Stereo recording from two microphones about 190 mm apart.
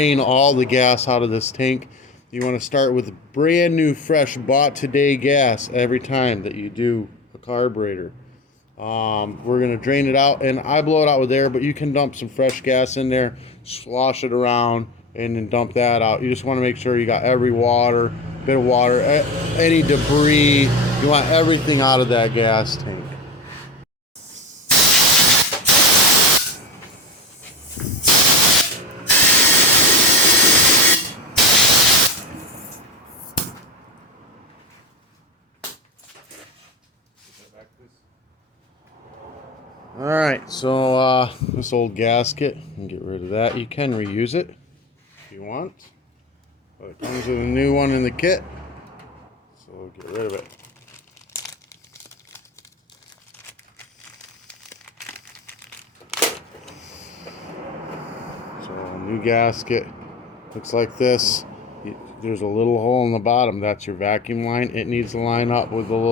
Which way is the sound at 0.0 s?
35° left (ahead or behind).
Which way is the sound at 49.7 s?
45° left (ahead or behind).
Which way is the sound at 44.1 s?
35° left (ahead or behind).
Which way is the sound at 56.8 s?
40° left (ahead or behind).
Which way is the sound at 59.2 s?
40° left (ahead or behind).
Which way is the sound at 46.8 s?
50° left (ahead or behind).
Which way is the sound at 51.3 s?
15° left (ahead or behind).